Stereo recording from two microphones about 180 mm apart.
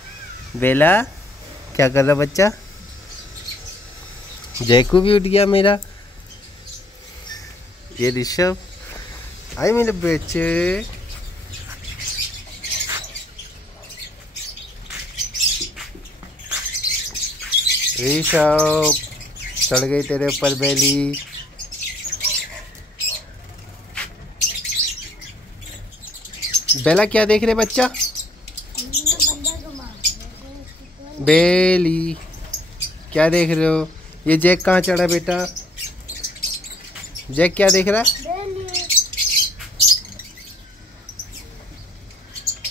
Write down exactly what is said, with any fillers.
बेला क्या कर रहा बच्चा? जैकू भी उठ गया मेरा। ये ऋषभ आए मेरे बच्चे। ऋषभ चढ़ गई तेरे ऊपर बेली। बेला क्या देख रहे बच्चा? बेली क्या देख रहे हो? ये जैक कहाँ चढ़ा बेटा? जैक क्या देख रहा?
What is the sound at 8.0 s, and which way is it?
Speech, 20° left (ahead or behind).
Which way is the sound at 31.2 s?
5° left (ahead or behind).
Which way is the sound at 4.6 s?
25° left (ahead or behind).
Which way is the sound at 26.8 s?
5° left (ahead or behind).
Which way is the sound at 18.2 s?
10° right (ahead or behind).